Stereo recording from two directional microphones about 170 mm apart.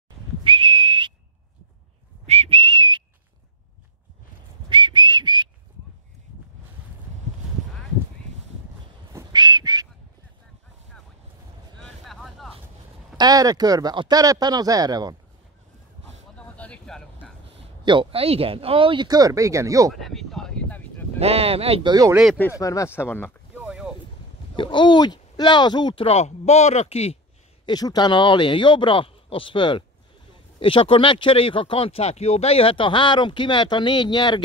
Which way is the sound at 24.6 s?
30° left (ahead or behind).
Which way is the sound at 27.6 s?
25° left (ahead or behind).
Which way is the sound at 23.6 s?
5° right (ahead or behind).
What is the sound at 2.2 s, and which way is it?
Whistle, 40° right (ahead or behind).